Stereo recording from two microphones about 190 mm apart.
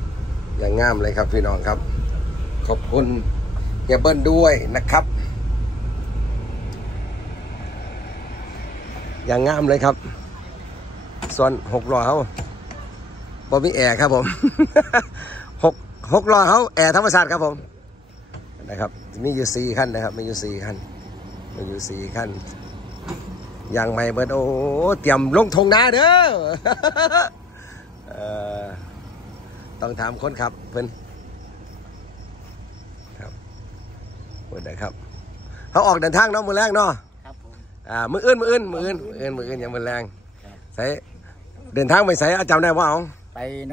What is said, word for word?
อย่างงามเลยครับพี่น้องครับขอบคุณเฮียเบิ้ลด้วยนะครับอย่างงามเลยครับส่วนหกล้อเขาบอมีแอร์ครับผมหกหกล้อเขาแอร์ธรรมชาติครับผมนะครับมีอยู่สี่ขั้นนะครับมีอยู่สี่ขั้นมีอยู่สี่ขั้นอย่างใหม่เบิร์ดโอ้เตรียมลงทงนาเด้อต้องถามคนขับเพิ่นครับเปิดได้ครับเขาออกเดินทางเนาะมือแรงเนาะครับผมอ่ามืออื่นมืออื่นมืออื่นมืออื่นมืออื่นอย่างมือแรงใส่เดินทางไปใส่จำได้ว่าเอาไป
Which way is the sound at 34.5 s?
5° left (ahead or behind).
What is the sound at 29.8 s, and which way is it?
Speech, 20° left (ahead or behind).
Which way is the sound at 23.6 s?
10° left (ahead or behind).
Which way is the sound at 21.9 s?
15° left (ahead or behind).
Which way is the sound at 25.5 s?
20° left (ahead or behind).